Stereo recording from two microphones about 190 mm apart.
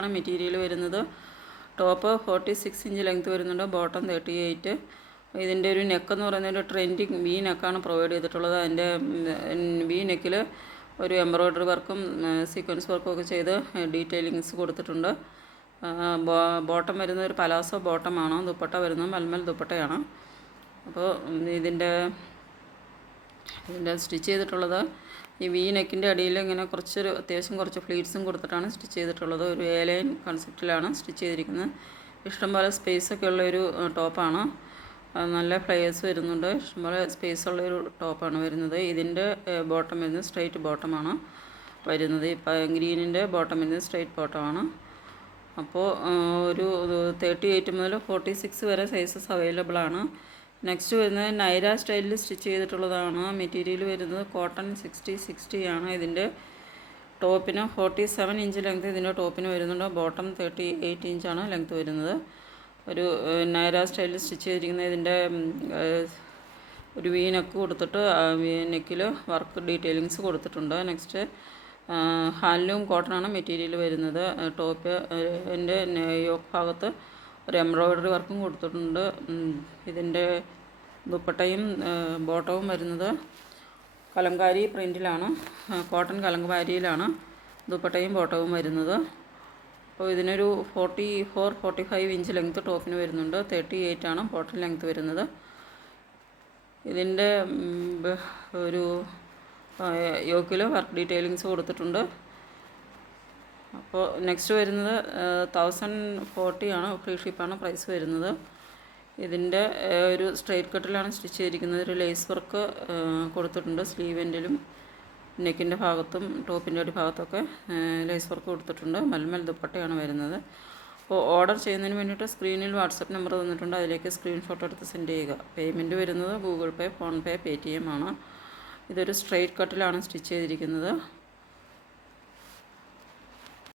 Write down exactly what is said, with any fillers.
Material വരുന്നത്. Top forty six inch length വരുന്നുണ്ട്, bottom thirty eight. ഇതിൻ്റെ ഒരു നെക്ക് എന്ന് പറയുന്നത് ഒരു ട്രെൻഡിങ് വി നെക്കാണ് പ്രൊവൈഡ് ചെയ്തിട്ടുള്ളത്. അതിൻ്റെ വി നെക്കിൽ ഒരു എംബ്രോയ്ഡറി വർക്കും സീക്വൻസ് വർക്കും ഒക്കെ ചെയ്ത് ഡീറ്റെയിലിങ്സ് കൊടുത്തിട്ടുണ്ട്. ബോട്ടം വരുന്നത് ഒരു പലാസോ ബോട്ടമാണ്. ദുപ്പട്ട വരുന്നത് മൽമൽ ദുപ്പട്ടയാണ്. അപ്പോൾ ഇതിൻ്റെ ഇതിൻ്റെ സ്റ്റിച്ച് ചെയ്തിട്ടുള്ളത് ഈ വി നെക്കിൻ്റെ അടിയിൽ ഇങ്ങനെ കുറച്ചൊരു അത്യാവശ്യം കുറച്ച് ഫ്ലീറ്റ്സും കൊടുത്തിട്ടാണ് സ്റ്റിച്ച് ചെയ്തിട്ടുള്ളത്. ഒരു എ ലൈൻ കൺസെപ്റ്റിലാണ് സ്റ്റിച്ച് ചെയ്തിരിക്കുന്നത്. ഇഷ്ടംപോലെ സ്പേസൊക്കെ ഉള്ളൊരു ടോപ്പാണ്. നല്ല ഫ്ലയേഴ്സ് വരുന്നുണ്ട്. ഇഷ്ടംപോലെ സ്പേസ് ഉള്ളൊരു ടോപ്പാണ് വരുന്നത്. ഇതിൻ്റെ ബോട്ടം വരുന്നത് സ്ട്രൈറ്റ് ബോട്ടമാണ് വരുന്നത്. ഇപ്പം ഗ്രീനിൻ്റെ ബോട്ടം വരുന്നത് സ്ട്രൈറ്റ് ബോട്ടമാണ്. അപ്പോൾ ഒരു തേർട്ടി എയ്റ്റ് മുതൽ ഫോർട്ടി സിക്സ് വരെ സൈസസ് അവൈലബിൾ ആണ്. നെക്സ്റ്റ് വരുന്നത് നൈര സ്റ്റൈലിൽ സ്റ്റിച്ച് ചെയ്തിട്ടുള്ളതാണ്. മെറ്റീരിയൽ വരുന്നത് കോട്ടൺ സിക്സ്റ്റി സിക്സ്റ്റി ആണ്. ഇതിൻ്റെ ടോപ്പിന് ഫോർട്ടി സെവൻ ഇഞ്ച് ലെങ്ത് ഇതിൻ്റെ ടോപ്പിന് വരുന്നുണ്ട്. ബോട്ടം തേർട്ടി എയ്റ്റ് ഇഞ്ചാണ് ലെങ്ത് വരുന്നത്. ഒരു നൈര സ്റ്റൈലിൽ സ്റ്റിച്ച് ചെയ്തിരിക്കുന്ന ഇതിൻ്റെ ഒരു വി നെക്ക് കൊടുത്തിട്ട് നെക്കിൽ വർക്ക് ഡീറ്റെയിലിങ്സ് കൊടുത്തിട്ടുണ്ട്. നെക്സ്റ്റ് ഹാൻഡ്ലൂം കോട്ടണാണ് മെറ്റീരിയൽ വരുന്നത്. ടോപ്പ് എൻ്റെ യോക്ക് ഭാഗത്ത് ഒരു എംബ്രോയ്ഡറി വർക്കും കൊടുത്തിട്ടുണ്ട്. ഇതിൻ്റെ ദുപ്പട്ടയും ബോട്ടവും വരുന്നത് കലങ്കാരി പ്രിൻറ്റിലാണ്, കോട്ടൺ കലങ്കാരിയിലാണ് ദുപ്പട്ടയും ബോട്ടവും വരുന്നത്. അപ്പോൾ ഇതിനൊരു forty four forty five inch length ടോപ്പിന് വരുന്നുണ്ട്. തേർട്ടി എയ്റ്റ് ആണ് ബോട്ടം ലെങ്ത് വരുന്നത്. ഇതിൻ്റെ ഒരു യോക്കിൽ വർക്ക് ഡീറ്റെയിലിങ്സ് കൊടുത്തിട്ടുണ്ട്. അപ്പോൾ നെക്സ്റ്റ് വരുന്നത് തൗസൻഡ് ഫോർട്ടി ആണ്, ഫ്രീ ഷിപ്പാണ് പ്രൈസ് വരുന്നത്. ഇതിൻ്റെ ഒരു സ്ട്രെയിറ്റ് കട്ടിലാണ് സ്റ്റിച്ച് ചെയ്തിരിക്കുന്നത്. ഒരു ലേസ് വർക്ക് കൊടുത്തിട്ടുണ്ട്. സ്ലീവെൻറ്റിലും നെക്കിൻ്റെ ഭാഗത്തും ടോപ്പിൻ്റെ അടി ഭാഗത്തൊക്കെ ലേസ് വർക്ക് കൊടുത്തിട്ടുണ്ട്. മൽമൽ ദുപ്പട്ടയാണ് വരുന്നത്. അപ്പോൾ ഓർഡർ ചെയ്യുന്നതിന് വേണ്ടിയിട്ട് സ്ക്രീനിൽ വാട്സപ്പ് നമ്പർ തന്നിട്ടുണ്ട്. അതിലേക്ക് സ്ക്രീൻഷോട്ട് എടുത്ത് സെൻഡ് ചെയ്യുക. പേയ്മെൻറ്റ് വരുന്നത് ഗൂഗിൾ പേ, ഫോൺ പേ, പേ ടി എം ആണ്. ഇതൊരു സ്ട്രെയിറ്റ് കട്ടിലാണ് സ്റ്റിച്ച് ചെയ്തിരിക്കുന്നത്.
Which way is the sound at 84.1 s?
5° right (ahead or behind).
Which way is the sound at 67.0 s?
10° right (ahead or behind).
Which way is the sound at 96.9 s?
10° right (ahead or behind).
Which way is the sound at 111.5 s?
10° right (ahead or behind).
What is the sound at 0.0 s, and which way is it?
Speech, 5° right (ahead or behind).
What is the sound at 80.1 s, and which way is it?
Speech, 10° right (ahead or behind).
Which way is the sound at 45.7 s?
10° right (ahead or behind).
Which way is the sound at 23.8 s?
5° right (ahead or behind).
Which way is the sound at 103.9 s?
10° right (ahead or behind).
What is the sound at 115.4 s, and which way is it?
Speech, 10° right (ahead or behind).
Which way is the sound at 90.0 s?
10° right (ahead or behind).